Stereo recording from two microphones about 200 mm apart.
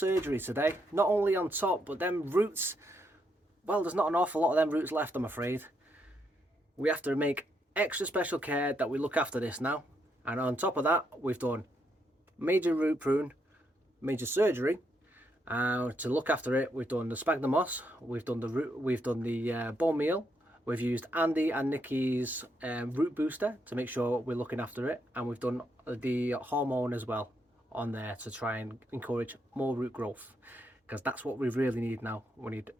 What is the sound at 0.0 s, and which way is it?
Speech, 10° right (ahead or behind).